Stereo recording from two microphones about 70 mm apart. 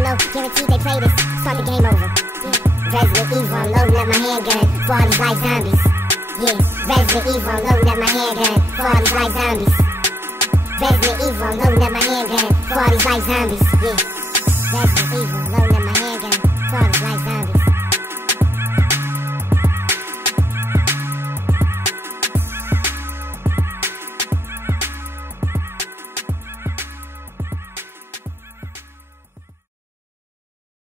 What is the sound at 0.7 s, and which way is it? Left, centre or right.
Music, centre.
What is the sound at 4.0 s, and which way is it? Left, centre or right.
Music, right.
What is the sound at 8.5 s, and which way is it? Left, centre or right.
Music, centre.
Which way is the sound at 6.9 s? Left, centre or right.
Centre.